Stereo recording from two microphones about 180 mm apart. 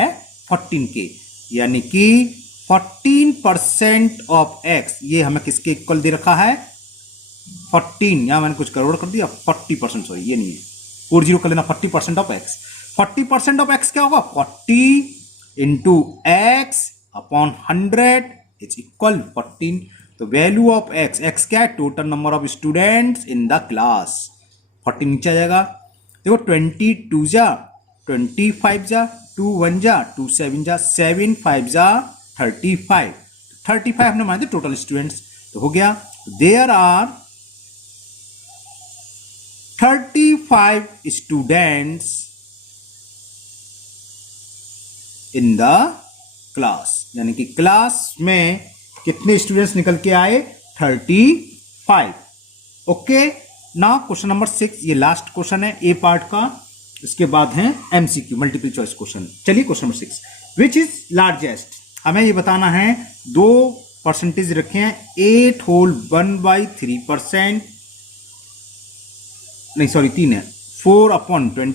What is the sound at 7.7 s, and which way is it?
Speech, 35° left (ahead or behind).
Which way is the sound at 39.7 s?
40° left (ahead or behind).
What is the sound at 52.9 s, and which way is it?
Speech, 40° left (ahead or behind).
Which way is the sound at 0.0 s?
35° left (ahead or behind).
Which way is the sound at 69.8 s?
45° left (ahead or behind).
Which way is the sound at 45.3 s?
40° left (ahead or behind).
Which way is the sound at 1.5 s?
40° left (ahead or behind).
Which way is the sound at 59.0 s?
45° left (ahead or behind).